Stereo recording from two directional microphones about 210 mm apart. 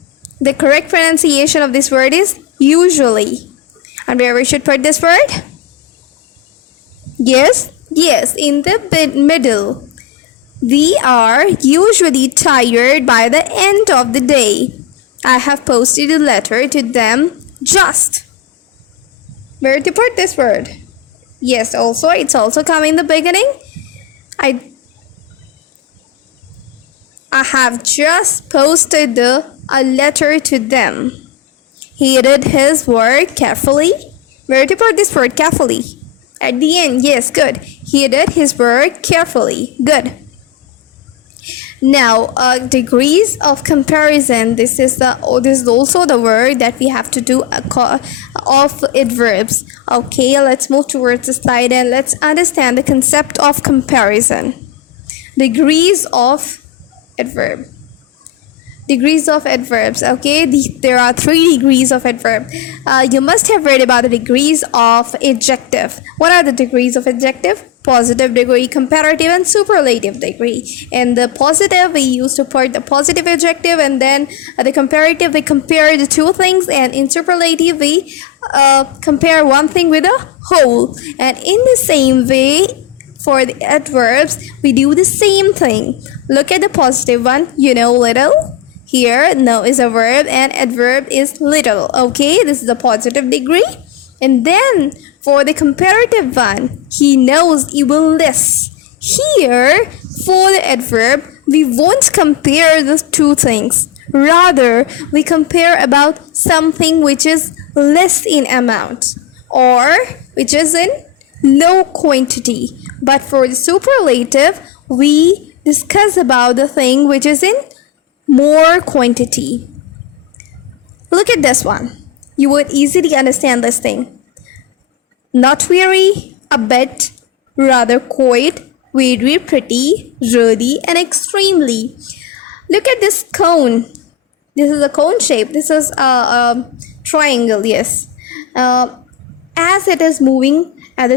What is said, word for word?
The correct pronunciation of this word is usually. And where we should put this word? Yes, yes, in the middle. We are usually tired by the end of the day. I have posted a letter to them just. Where to put this word? Yes, also, it's also coming in the beginning. I, I have just posted the, a letter to them. He did his work carefully. Where to put this word? Carefully. At the end, yes, good. He did his work carefully. Good. Now, uh, degrees of comparison. This is the oh, this is also the word that we have to do of adverbs. Okay, let's move towards the slide and let's understand the concept of comparison. Degrees of adverb. Degrees of adverbs. Okay, the, there are three degrees of adverb. Uh, you must have read about the degrees of adjective. What are the degrees of adjective? Positive degree, comparative, and superlative degree. In the positive, we used to put the positive adjective, and then uh, the comparative, we compare the two things, and in superlative, we uh, compare one thing with a whole. And in the same way, for the adverbs, we do the same thing. Look at the positive one, you know, little. Here, no is a verb, and adverb is little. Okay, this is the positive degree. And then, for the comparative one, he knows even less. Here, for the adverb, we won't compare the two things. Rather, we compare about something which is less in amount or which is in low quantity. But for the superlative, we discuss about the thing which is in more quantity. Look at this one. You would easily understand this thing. Not very, a bit, rather quite, very pretty, really, and extremely. Look at this cone. This is a cone shape. This is a, a triangle, yes. Uh, as it is moving at the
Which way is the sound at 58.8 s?
45° left (ahead or behind).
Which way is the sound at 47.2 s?
50° left (ahead or behind).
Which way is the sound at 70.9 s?
45° left (ahead or behind).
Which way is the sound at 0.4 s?
50° left (ahead or behind).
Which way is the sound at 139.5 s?
45° left (ahead or behind).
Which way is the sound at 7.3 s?
50° left (ahead or behind).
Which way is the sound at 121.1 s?
50° left (ahead or behind).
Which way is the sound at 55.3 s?
45° left (ahead or behind).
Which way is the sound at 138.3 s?
40° left (ahead or behind).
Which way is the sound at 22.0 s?
45° left (ahead or behind).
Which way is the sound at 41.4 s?
50° left (ahead or behind).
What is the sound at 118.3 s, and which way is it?
Speech, 45° left (ahead or behind).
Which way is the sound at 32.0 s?
50° left (ahead or behind).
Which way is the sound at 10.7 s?
50° left (ahead or behind).